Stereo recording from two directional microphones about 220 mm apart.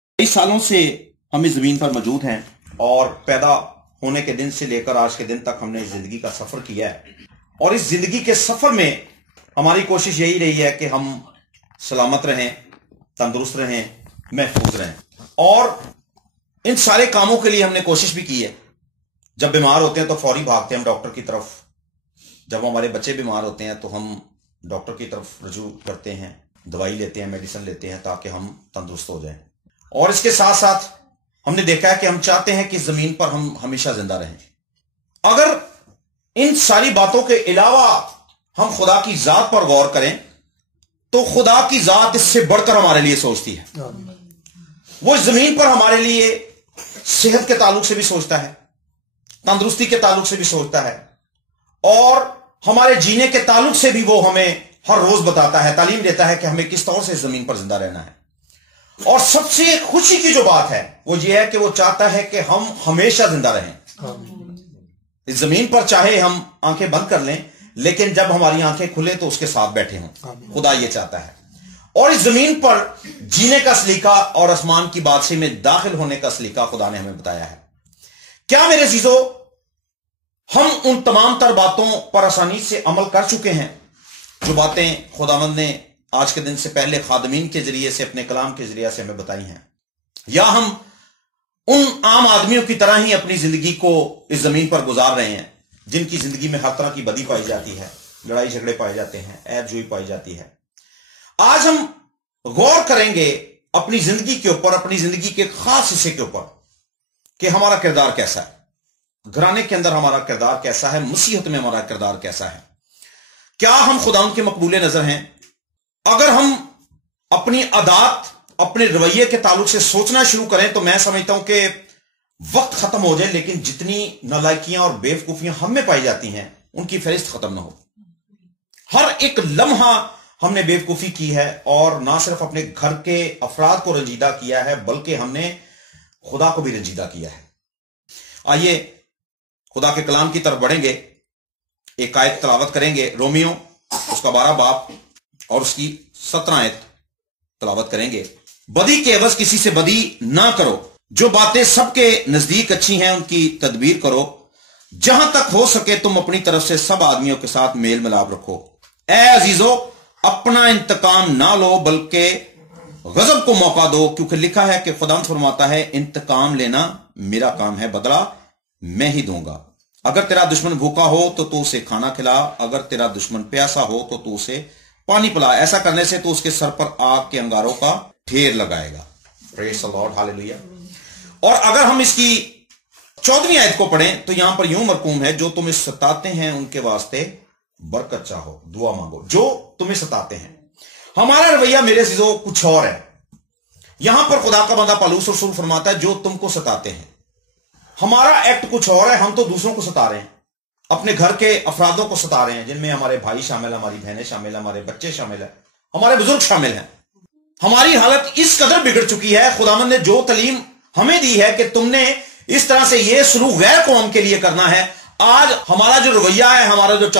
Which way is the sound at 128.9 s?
50° right (ahead or behind).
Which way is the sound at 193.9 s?
50° right (ahead or behind).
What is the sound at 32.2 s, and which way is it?
Speech, 50° right (ahead or behind).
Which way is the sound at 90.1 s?
50° right (ahead or behind).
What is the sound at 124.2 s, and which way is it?
Speech, 50° right (ahead or behind).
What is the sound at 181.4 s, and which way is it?
Speech, 50° right (ahead or behind).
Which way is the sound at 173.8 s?
50° right (ahead or behind).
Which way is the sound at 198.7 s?
50° right (ahead or behind).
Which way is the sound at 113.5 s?
50° right (ahead or behind).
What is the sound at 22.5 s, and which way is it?
Speech, 45° right (ahead or behind).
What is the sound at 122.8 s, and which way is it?
Speech, 50° right (ahead or behind).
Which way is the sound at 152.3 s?
50° right (ahead or behind).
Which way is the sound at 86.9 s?
45° right (ahead or behind).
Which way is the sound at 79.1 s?
50° right (ahead or behind).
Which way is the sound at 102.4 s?
50° right (ahead or behind).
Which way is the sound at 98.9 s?
Centre (ahead or behind).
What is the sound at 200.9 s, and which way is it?
Speech, 50° right (ahead or behind).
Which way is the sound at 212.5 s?
50° right (ahead or behind).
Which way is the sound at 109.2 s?
50° right (ahead or behind).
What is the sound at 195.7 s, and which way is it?
Speech, 50° right (ahead or behind).